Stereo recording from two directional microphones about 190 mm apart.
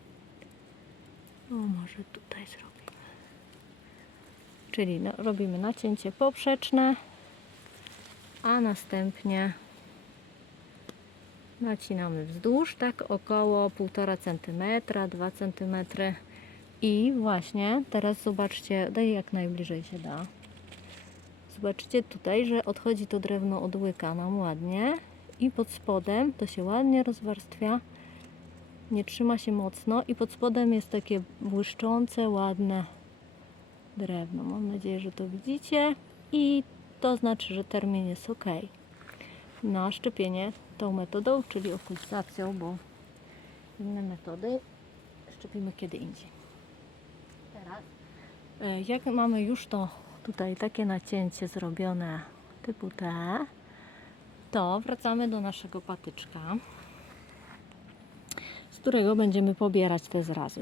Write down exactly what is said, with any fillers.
O, może tutaj zrobimy. Czyli no, robimy nacięcie poprzeczne, a następnie nacinamy wzdłuż, tak około półtora centymetra, dwa centymetry. I właśnie teraz zobaczcie, daj jak najbliżej się da. Zobaczcie tutaj, że odchodzi to drewno od łyka nam ładnie i pod spodem to się ładnie rozwarstwia, nie trzyma się mocno i pod spodem jest takie błyszczące, ładne drewno. Mam nadzieję, że to widzicie i to znaczy, że termin jest ok na szczepienie tą metodą, czyli okultyzacją, bo inne metody szczepimy kiedy indziej. Teraz jak mamy już to tutaj takie nacięcie zrobione typu T, to wracamy do naszego patyczka, z którego będziemy pobierać te zrazy.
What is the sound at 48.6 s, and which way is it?
Speech, 30° left (ahead or behind).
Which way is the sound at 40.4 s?
30° left (ahead or behind).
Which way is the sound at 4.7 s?
40° left (ahead or behind).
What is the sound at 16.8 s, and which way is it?
Speech, 45° left (ahead or behind).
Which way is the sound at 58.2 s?
25° left (ahead or behind).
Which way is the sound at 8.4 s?
55° left (ahead or behind).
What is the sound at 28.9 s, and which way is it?
Speech, 40° left (ahead or behind).